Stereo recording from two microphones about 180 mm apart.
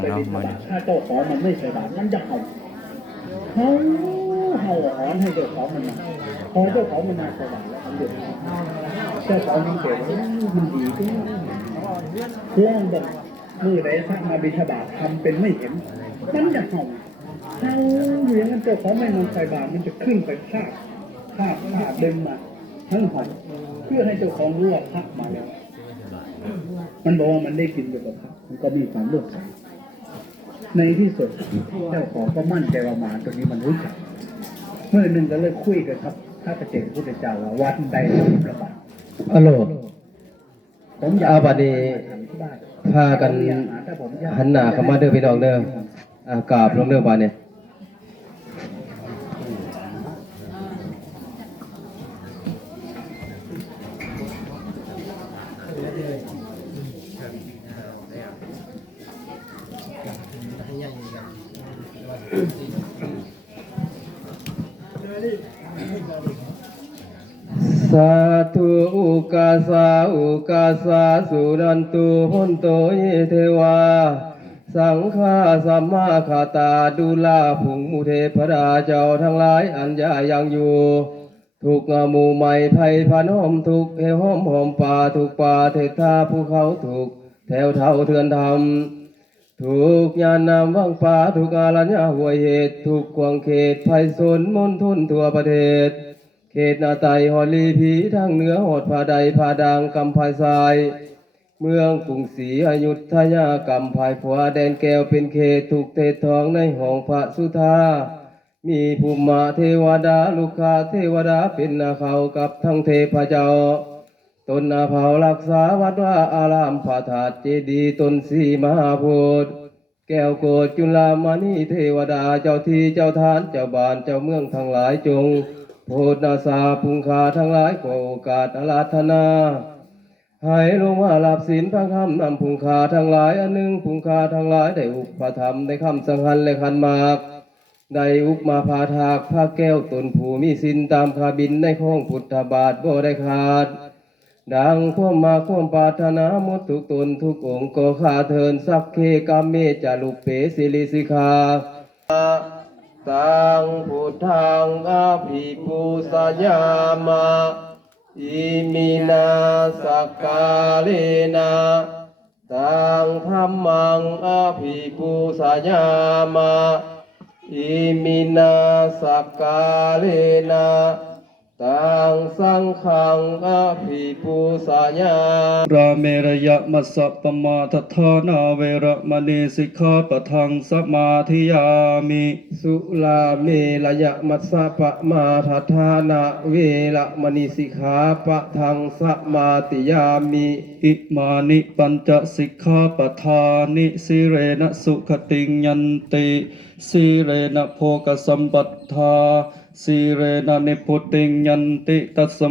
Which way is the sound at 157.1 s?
5° right (ahead or behind).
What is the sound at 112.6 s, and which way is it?
Speech, centre (ahead or behind).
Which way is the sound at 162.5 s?
15° right (ahead or behind).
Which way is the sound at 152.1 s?
15° right (ahead or behind).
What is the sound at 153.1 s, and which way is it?
Mantra, 10° right (ahead or behind).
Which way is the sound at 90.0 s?
5° right (ahead or behind).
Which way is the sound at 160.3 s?
25° right (ahead or behind).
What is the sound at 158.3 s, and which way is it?
Mantra, 10° right (ahead or behind).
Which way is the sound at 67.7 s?
Centre (ahead or behind).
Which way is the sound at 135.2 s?
5° right (ahead or behind).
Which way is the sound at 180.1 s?
50° right (ahead or behind).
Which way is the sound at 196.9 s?
30° right (ahead or behind).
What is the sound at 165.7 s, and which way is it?
Mantra, centre (ahead or behind).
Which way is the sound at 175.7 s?
45° right (ahead or behind).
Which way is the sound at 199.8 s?
20° right (ahead or behind).